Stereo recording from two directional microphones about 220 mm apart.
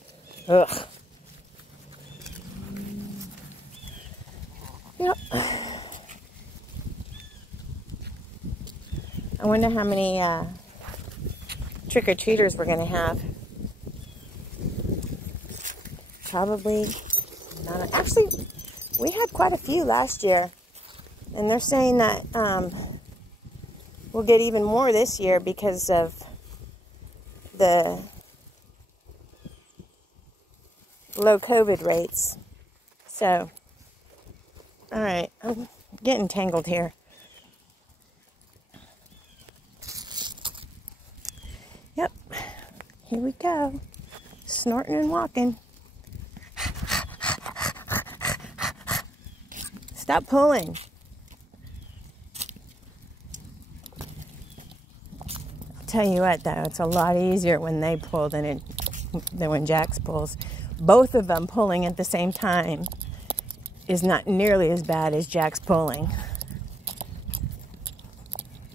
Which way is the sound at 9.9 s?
25° left (ahead or behind).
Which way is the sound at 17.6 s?
15° left (ahead or behind).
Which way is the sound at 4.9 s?
10° left (ahead or behind).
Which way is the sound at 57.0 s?
15° left (ahead or behind).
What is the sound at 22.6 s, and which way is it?
A woman's voice, 25° left (ahead or behind).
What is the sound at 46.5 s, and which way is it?
Dog, centre (ahead or behind).